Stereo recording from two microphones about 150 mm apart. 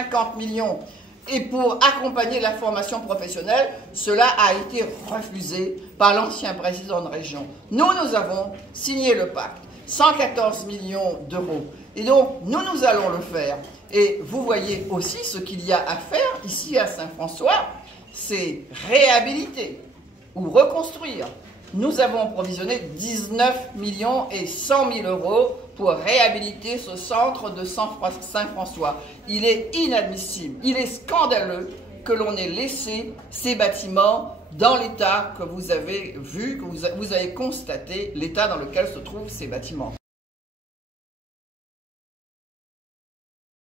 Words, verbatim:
cinquante millions et pour accompagner la formation professionnelle, cela a été refusé par l'ancien président de région. Nous, nous avons signé le pacte, cent quatorze millions d'euros. Et donc, nous, nous allons le faire. Et vous voyez aussi ce qu'il y a à faire ici à Saint-François, c'est réhabiliter ou reconstruire. Nous avons provisionné dix-neuf millions et cent mille euros pour réhabiliter ce centre de Saint-François. Il est inadmissible, il est scandaleux que l'on ait laissé ces bâtiments dans l'état que vous avez vu, que vous avez constaté, l'état dans lequel se trouvent ces bâtiments.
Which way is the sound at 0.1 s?
10° left (ahead or behind).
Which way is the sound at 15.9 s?
10° left (ahead or behind).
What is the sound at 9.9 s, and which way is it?
A woman's voice, 5° left (ahead or behind).